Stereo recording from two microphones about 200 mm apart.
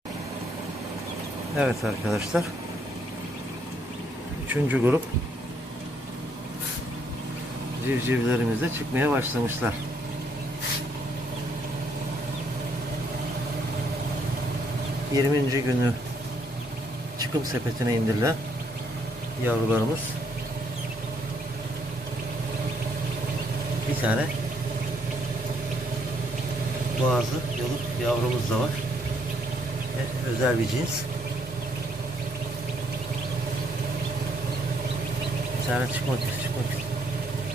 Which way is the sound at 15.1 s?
15° right (ahead or behind).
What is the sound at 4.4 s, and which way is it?
Speech, 10° right (ahead or behind).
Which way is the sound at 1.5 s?
Centre (ahead or behind).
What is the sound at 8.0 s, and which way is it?
Speech, 10° right (ahead or behind).